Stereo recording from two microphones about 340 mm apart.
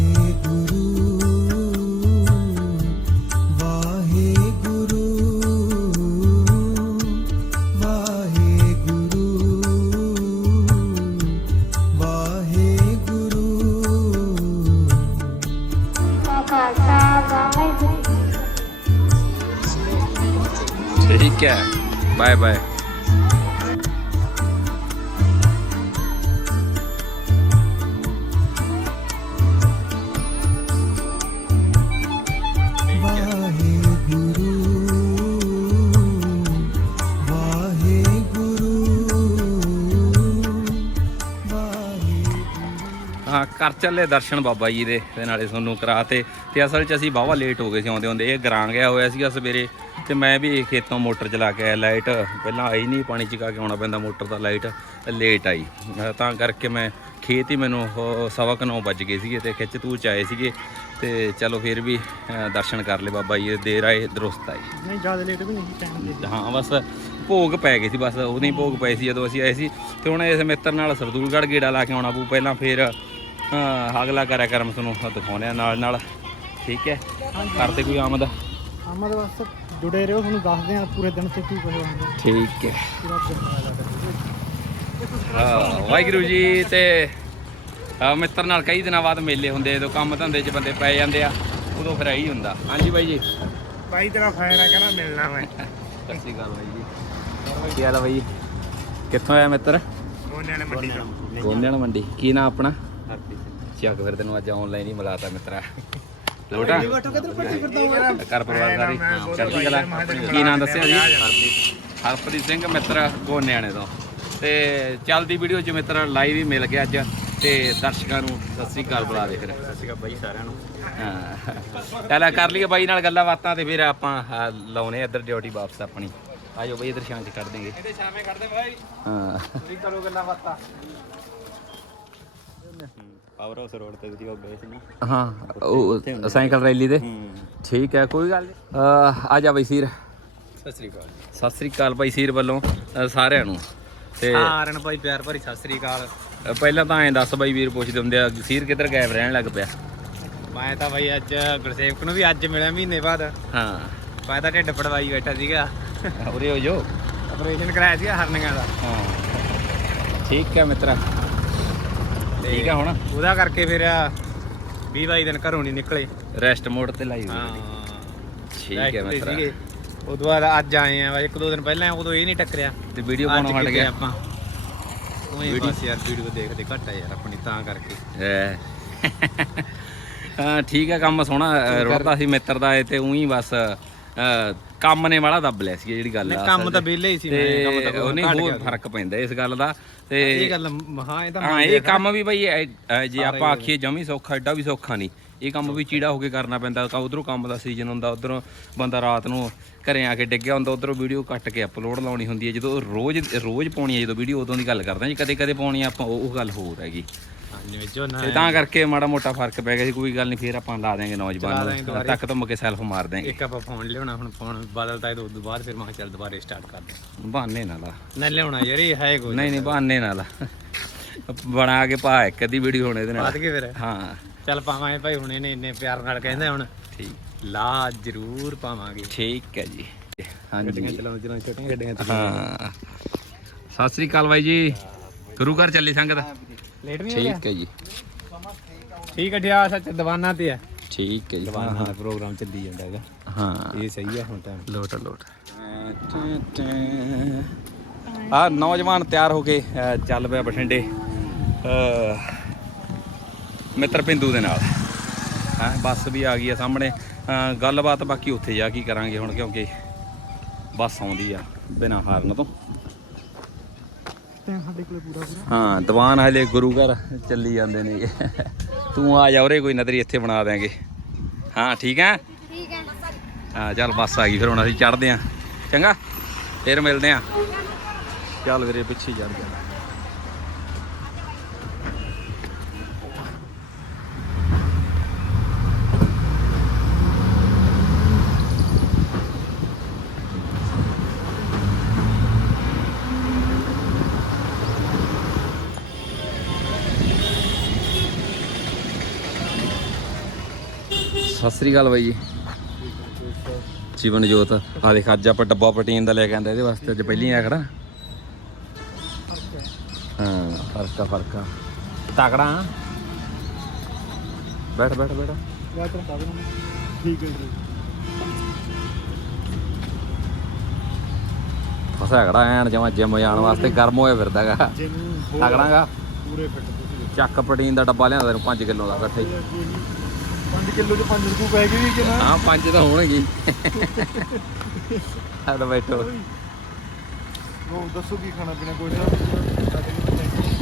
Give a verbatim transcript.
ठीक है, bye bye. हाँ कर चले दर्शन बाबा जी दे ते नाले सोनू कराते ते असल च असीं वाहवा लेट हो गए सी आउंदे आउंदे। ये ग्रां गया होया सीगा सवेरे ते मैं भी खेतों मोटर चला के आया, लाइट पहलां आई नहीं, पानी चका के आउणा पैंदा मोटर दा, लाइट लेट आई तां करके मैं खेत ही मैनूं सवा क नौ बज गए सीगे ते खिच तू च आए सीगे ते चलो फिर भी दर्शन कर ले बाबा जी, देर आए दुरुस्त आई। नहीं ज़्यादा लेट भी नहीं टाइम, हाँ बस भोग पै गए सी, बस उदों ही भोग पए सी जदों असीं आए सी ते हुण इस मित्र नाल सरदूलगढ़ गेड़ा ला के आउणा पऊ पहलां, फिर अगला कार्यक्रम तुहानूं दिखाउने नाल नाल। ठीक है, करते कोई आमद आमद बस जुड़े रहो, तुहानूं दसदे आ पूरे दिन से की कुछ होंदा। ठीक है, वाहिगुरू जी। ते मित्र नाल कई दिनों बाद मेले होंदे, जो काम धंधे च बंदे पै जांदे आ उदों फिर यही हुंदा। हाँ जी बाई जी, बाई तेरा फैन है, कहना मिलना मैं। सत श्री अकाल बाई जी, की हाल है बाई? कित्थों आया मित्र? गोंदियाना मंडी। की नाम अपना? ਚੱਕ फिर तेन अज ऑनलाइन ही मिलाता मित्रा। लोटा घर परिवार सारी चढ़ती कला। की नाम दस्सिया जी? हरप्रीत सिंह मित्र गोनियाने तो। ते चलदी वीडियो च मित्र लाइव ही मिल गया अज ते दर्शकों नूं सत श्री अकाल बुला दे। फिर सत श्री अकाल बाई सारिਆਂ ਨੂੰ। हाँ चल कर लीए बाई नाल गल्लां बातां ते फिर आपां लाउने इधर ड्यूटी वापस अपनी। आ जाओ बई इधर शाम च कर देंगे। हाँ करो गल्लां बातां। पावर हाउस रोड ते वीडियो गए सी ना। हाँ साइकिल रैली दे। ठीक है, कोई गल नहीं। आ जा बई सीर। सत श्री अकाल। सत श्री अकाल भाई सीर वालों सारिਆਂ ਨੂੰ ते सारिਆਂ ਨੂੰ भाई प्यार भरी सत श्री अकाल। ਪਹਿਲਾਂ ਤਾਂ ਐਂ ਦੱਸ ਬਾਈ ਵੀਰ ਪੁੱਛਦੇ ਹੁੰਦੇ ਆ ਸੀਰ ਕਿੱਧਰ ਗਾਇਬ ਰਹਿਣ ਲੱਗ ਪਿਆ? ਮੈਂ ਤਾਂ ਬਾਈ ਅੱਜ ਗੁਰਸੇਵਕ ਨੂੰ ਵੀ ਅੱਜ ਮਿਲਿਆ ਮਹੀਨੇ ਬਾਅਦ। ਹਾਂ ਮੈਂ ਤਾਂ ਢਿੱਡ ਪੜਵਾਈ ਬੈਠਾ ਸੀਗਾ। ਉਰੇ ਹੋ ਜੋ ਆਪਰੇਸ਼ਨ ਕਰਾਇਆ ਸੀਗਾ ਹਰਨੀਆਂ ਦਾ। ਹਾਂ ਠੀਕ ਹੈ ਮਿੱਤਰਾ, ਠੀਕ ਹੈ। ਹੁਣ ਉਹਦਾ ਕਰਕੇ ਫਿਰ ਵੀਹ ਬਾਈ ਦਿਨ ਘਰੋਂ ਨਹੀਂ ਨਿਕਲੇ, ਰੈਸਟ ਮੋਡ ਤੇ ਲਾਈ ਹੋਈ। ਹਾਂ ਠੀਕ ਹੈ ਮਿੱਤਰਾ। ਉਦੋਂ ਬਾਅਦ ਅੱਜ ਆਏ ਆ, ਇੱਕ ਦੋ ਦਿਨ ਪਹਿਲਾਂ ਉਦੋਂ ਇਹ ਨਹੀਂ ਟੱਕਰਿਆ ਤੇ ਵੀਡੀਓ ਪਾਉਣੋਂ ਹਟ ਗਏ ਆਪਾਂ। ਉਹ ਬਸ ਯਾਰ ਵੀਡੀਓ ਦੇਖਦੇ ਘੱਟ ਆ ਯਾਰ ਆਪਣੀ, ਤਾਂ ਕਰਕੇ ਹਾਂ ਠੀਕ ਹੈ ਕੰਮ ਸੋਹਣਾ ਰੁੜਦਾ ਸੀ ਮਿੱਤਰ ਦਾ ਤੇ ਉਹੀ ਬਸ ਕੰਮ ਨੇ ਵਾਲਾ ਦੱਬ ਲਿਆ ਸੀ ਜਿਹੜੀ ਗੱਲ ਆ ਕੰਮ ਤਾਂ ਵਿਹਲੇ ਹੀ ਸੀ ਤੇ ਉਹਨੇ ਬਹੁਤ ਫਰਕ ਪੈਂਦਾ ਇਸ ਗੱਲ ਦਾ ਤੇ ਇਹ ਗੱਲ ਹਾਂ ਇਹ ਤਾਂ ਹਾਂ ਇਹ ਕੰਮ ਵੀ ਬਈ ਜੇ ਆਪਾਂ ਆਖੀਏ ਜਮੀ ਸੌਖਾ ਏਡਾ ਵੀ ਸੌਖਾ ਨਹੀਂ ਇਹ ਕੰਮ ਵੀ ਚੀੜਾ ਹੋ ਕੇ ਕਰਨਾ ਪੈਂਦਾ ਉਧਰੋਂ ਕੰਮ ਦਾ ਸੀਜ਼ਨ ਹੁੰਦਾ ਉਧਰੋਂ ਬੰਦਾ ਰਾਤ ਨੂੰ ਘਰੇ ਆ ਕੇ ਡਿੱਗਿਆ ਹੁੰਦਾ ਉਧਰੋਂ ਵੀਡੀਓ ਕੱਟ ਕੇ ਅਪਲੋਡ ਲਾਉਣੀ ਹੁੰਦੀ ਹੈ ਜਦੋਂ ਰੋਜ਼ ਰੋਜ਼ ਪਾਉਣੀ ਹੈ ਜਦੋਂ ਵੀਡੀਓ ਉਦੋਂ ਦੀ ਗੱਲ ਕਰਦਾ ਜੀ ਕਦੇ ਕਦੇ ਪਾਉਣੀ ਆਪਾਂ ਉਹ ਗੱਲ ਹੋਰ ਹੈਗੀ ਤੇ ਤਾਂ ਕਰਕੇ ਮਾੜਾ ਮੋਟਾ ਫਰਕ ਪੈ ਗਿਆ ਸੀ ਕੋਈ ਗੱਲ ਨਹੀਂ ਫੇਰ ਆਪਾਂ ਲਾ ਦਿਆਂਗੇ ਨੌਜਵਾਨ ਨੂੰ ਤੱਕ ਤੋਂ ਮੁੱਕੇ ਸੈਲਫ ਮਾਰ ਦਿਆਂਗੇ ਇੱਕ ਆਪਾਂ ਫੋਨ ਲਿਆਉਣਾ ਹੁਣ ਫੋਨ ਬਦਲਤਾ ਤੇ ਉਦੋਂ ਬਾਅਦ ਫਿਰ ਮੈਂ ਚੱਲ ਦੁਬਾਰੇ ਸਟਾਰਟ ਕਰ ਦੇ ਬਹਾਨੇ ਨਾਲ ਨਾ ਲਿਆਉਣਾ ਯਾਰ ਇਹ ਹੈ ਕੋਈ ਨਹੀਂ ਨਹੀਂ ਬਹਾਨੇ ਨਾਲ ਬਣਾ ਕੇ ਪਾ ਇੱਕ ਅੱਧੀ ਵੀਡੀਓ ਹੁਣ ਇਹਦੇ ਨਾਲ ਬਾਤ ਕੇ ਫਿਰ ਹਾਂ ਚੱਲ ਪਾਵਾਂਗੇ ਭਾਈ ਹੁਣ ਇਹਨੇ ਇੰਨੇ ਪਿਆਰ ਨਾਲ ਕਹਿੰਦੇ ਹੁਣ ਠੀਕ ਲਾ ਜ਼ਰੂਰ ਪਾਵਾਂਗੇ ਠੀਕ ਹੈ ਜੀ ਹਾਂਜੀ ਚਲਾਉਂ ਚਲਾਉਂ ਛੋਟੀਆਂ ਗੱਡੀਆਂ ਹਾਂ ਸਤਿ ਸ੍ਰੀ ਅਕਾਲ ਬਾਈ ਜੀ ਗੁਰੂ ਘਰ ਚੱਲੀ ਸੰਗਤ ਲੇਟ ਨਹੀਂ ਠੀਕ ਹੈ ਜੀ ਠੀਕ ਹੈ ਠਿਆ ਸੱਚ ਦੀਵਾਨਾਂ ਤੇ ਹੈ ਠੀਕ ਹੈ ਜੀ ਦੀਵਾਨਾਂ ਦਾ ਪ੍ਰੋਗਰਾਮ ਚੱਲੀ ਜਾਂਦਾ ਹੈਗਾ ਹਾਂ ਇਹ ਸਹੀ ਹੈ ਹੁਣ ਟਾਈਮ ਲੋਟ ਲੋਟ ਆ ਨੌਜਵਾਨ ਤਿਆਰ ਹੋ ਕੇ ਚੱਲ ਪਿਆ ਬਠਿੰਡੇ ਮਿੱਤਰ ਪਿੰਦੂ ਦੇ ਨਾਲ ਹਾਂ ਬੱਸ ਵੀ ਆ ਗਈ ਆ ਸਾਹਮਣੇ ਗੱਲਬਾਤ ਬਾਕੀ ਉੱਥੇ ਜਾ ਕੀ ਕਰਾਂਗੇ ਹੁਣ ਕਿਉਂਕਿ ਬੱਸ ਆਉਂਦੀ ਆ ਬਿਨਾਂ ਹਾਰਨ ਤੋਂ ਹਾਂ ਦੀਵਾਨ ਹਲੇ ਗੁਰੂ ਘਰ ਚੱਲੀ ਜਾਂਦੇ ਨੇ ਤੂੰ ਆ ਜਾ ਉਰੇ ਕੋਈ ਨਜ਼ਰੀ ਇੱਥੇ ਬਣਾ ਦਿਆਂਗੇ ਹਾਂ ਠੀਕ ਹੈ ਹਾਂ ਚੱਲ ਬੱਸ ਆ ਗਈ ਫਿਰ ਹੁਣ ਅਸੀਂ ਚੜ੍ਹਦੇ ਹਾਂ ਚੰਗਾ ਫਿਰ ਮਿਲਦੇ ਹਾਂ ਚੱਲ ਵੀਰੇ ਪਿੱਛੇ ਚੜ੍ਹਦੇ ਹਾਂ ਸਤਿ ਸ੍ਰੀ ਅਕਾਲ ਬਾਈ ਜੀ ਜੀਵਨ ਜੋਤ ਆ ਦੇਖ ਅੱਜ ਆਪਾਂ ਡੱਬਾ ਪ੍ਰੋਟੀਨ ਦਾ ਲੈ ਕੇ ਆਂਦਾ ਇਹਦੇ ਵਾਸਤੇ ਅੱਜ ਪਹਿਲੀ ਆ ਖੜਾ ਹਾਂ ਫਰਕਾ ਫਰਕਾ ਤਕੜਾ ਬੈਠ ਬੈਠ ਬੈਠ ਠੀਕ ਹੈ ਫਸਾ ਖੜਾ ਐਨ ਜਮਾ ਜਿਮ ਜਾਣ ਵਾਸਤੇ ਗਰਮ ਹੋਇਆ ਫਿਰਦਾ ਗਾ ਤਕੜਾਗਾ ਪੂਰੇ ਫਿੱਟ ਚੱਕ ਪ੍ਰੋਟੀਨ ਦਾ ਡੱਬਾ ਲਿਆਂਦਾ ਤੈਨੂੰ ਪੰਜ ਕਿਲੋ ਦਾ ਇਕੱਠੇ ਪੰਜ ਕਿਲੋ ਚ ਪੰਜ ਰੁਪਏ ਪੈ ਗਏ ਕਿ ਨਾ ਹਾਂ ਪੰਜ ਤਾਂ ਹੋਣਗੇ ਆ ਤਾਂ ਬੈਠੋ ਉਹ ਦੱਸੋ ਕੀ ਖਾਣਾ ਪੀਣਾ ਕੋਈ ਨਾ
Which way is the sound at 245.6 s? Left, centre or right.
Centre.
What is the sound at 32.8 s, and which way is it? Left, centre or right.
Music, centre.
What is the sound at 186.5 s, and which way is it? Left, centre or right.
Speech, centre.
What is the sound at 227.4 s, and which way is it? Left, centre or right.
Speech, centre.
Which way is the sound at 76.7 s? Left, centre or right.
Left.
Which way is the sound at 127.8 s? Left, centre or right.
Left.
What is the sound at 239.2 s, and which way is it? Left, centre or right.
Speech, centre.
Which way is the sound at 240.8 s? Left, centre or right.
Centre.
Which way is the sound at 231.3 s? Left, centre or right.
Right.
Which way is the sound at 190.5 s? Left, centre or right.
Centre.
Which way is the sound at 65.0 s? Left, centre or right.
Centre.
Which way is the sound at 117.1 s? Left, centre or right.
Left.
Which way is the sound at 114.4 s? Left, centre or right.
Centre.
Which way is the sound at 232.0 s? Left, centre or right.
Centre.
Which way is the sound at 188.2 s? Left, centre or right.
Centre.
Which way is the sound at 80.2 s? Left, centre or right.
Left.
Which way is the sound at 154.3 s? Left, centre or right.
Centre.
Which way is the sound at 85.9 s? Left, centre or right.
Centre.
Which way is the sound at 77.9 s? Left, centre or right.
Centre.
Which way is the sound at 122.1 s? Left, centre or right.
Centre.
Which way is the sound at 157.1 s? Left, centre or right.
Centre.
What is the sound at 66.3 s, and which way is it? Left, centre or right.
Speech, centre.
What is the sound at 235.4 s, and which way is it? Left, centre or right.
Speech, centre.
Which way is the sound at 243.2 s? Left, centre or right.
Centre.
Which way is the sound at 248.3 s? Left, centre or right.
Centre.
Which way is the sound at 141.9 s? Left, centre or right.
Centre.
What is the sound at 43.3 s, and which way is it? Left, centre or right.
Speech, centre.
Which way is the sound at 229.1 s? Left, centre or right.
Centre.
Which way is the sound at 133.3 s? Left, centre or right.
Left.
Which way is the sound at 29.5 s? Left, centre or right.
Centre.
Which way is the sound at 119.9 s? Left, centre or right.
Centre.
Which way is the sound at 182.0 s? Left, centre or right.
Centre.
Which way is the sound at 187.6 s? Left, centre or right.
Centre.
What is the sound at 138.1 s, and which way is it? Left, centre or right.
Speech, centre.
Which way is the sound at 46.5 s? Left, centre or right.
Centre.